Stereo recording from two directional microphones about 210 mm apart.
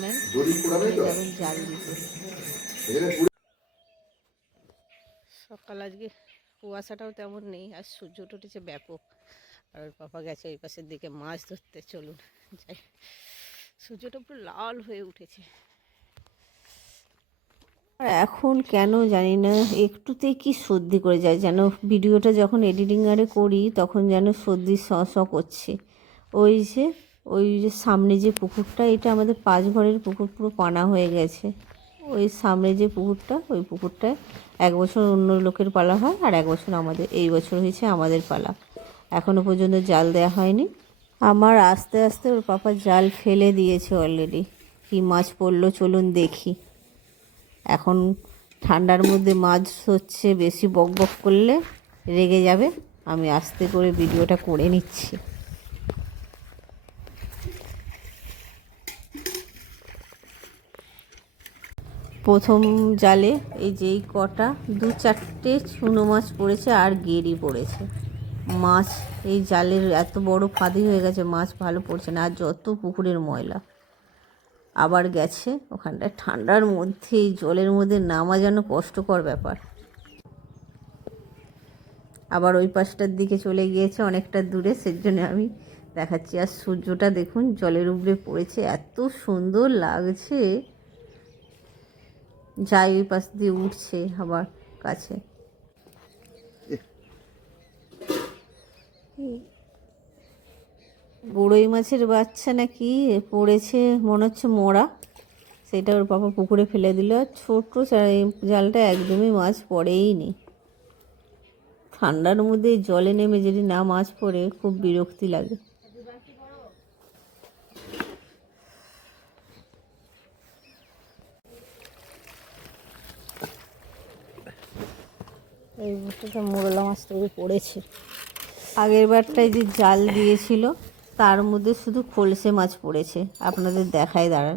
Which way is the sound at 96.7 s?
15° left (ahead or behind).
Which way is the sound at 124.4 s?
Centre (ahead or behind).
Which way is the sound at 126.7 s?
30° right (ahead or behind).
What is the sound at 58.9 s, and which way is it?
Cutlery, 40° left (ahead or behind).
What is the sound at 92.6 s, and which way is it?
A woman's voice, 20° right (ahead or behind).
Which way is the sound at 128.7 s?
40° right (ahead or behind).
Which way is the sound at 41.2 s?
40° right (ahead or behind).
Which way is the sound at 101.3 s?
40° right (ahead or behind).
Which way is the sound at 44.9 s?
35° right (ahead or behind).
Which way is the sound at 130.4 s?
35° right (ahead or behind).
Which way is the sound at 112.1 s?
30° right (ahead or behind).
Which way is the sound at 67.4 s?
30° right (ahead or behind).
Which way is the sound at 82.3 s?
20° right (ahead or behind).